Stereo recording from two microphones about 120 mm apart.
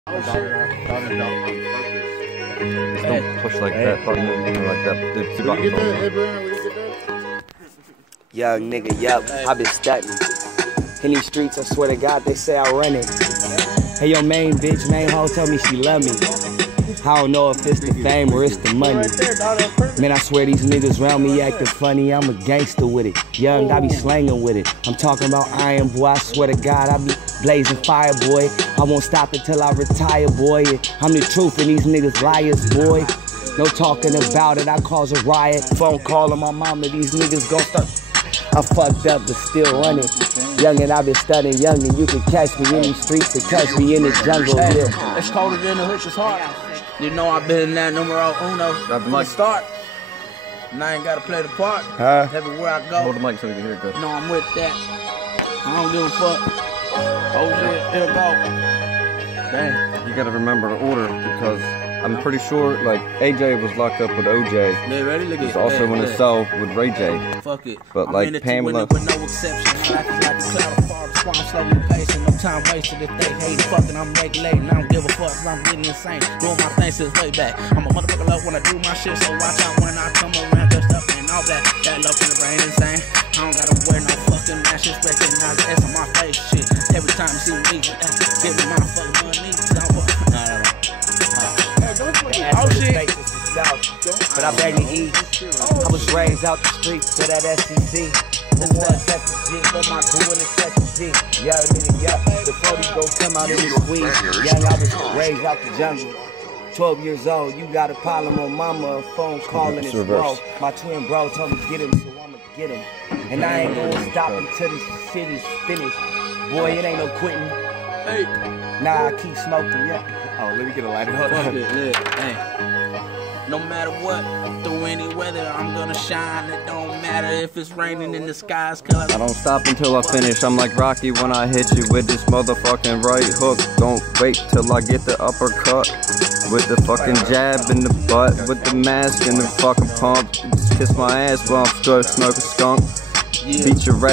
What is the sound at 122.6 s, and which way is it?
Music, 50° left (ahead or behind).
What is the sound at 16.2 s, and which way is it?
Music, 50° left (ahead or behind).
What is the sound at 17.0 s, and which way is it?
Speech, 60° right (ahead or behind).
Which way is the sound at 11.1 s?
45° right (ahead or behind).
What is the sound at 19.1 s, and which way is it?
Music, 20° left (ahead or behind).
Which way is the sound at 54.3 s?
40° left (ahead or behind).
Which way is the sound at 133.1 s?
35° left (ahead or behind).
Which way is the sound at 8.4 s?
Centre (ahead or behind).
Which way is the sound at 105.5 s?
25° right (ahead or behind).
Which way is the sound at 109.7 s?
70° right (ahead or behind).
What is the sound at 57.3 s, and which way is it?
Speech, 75° left (ahead or behind).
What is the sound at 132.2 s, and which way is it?
Speech, 15° left (ahead or behind).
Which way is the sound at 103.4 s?
50° left (ahead or behind).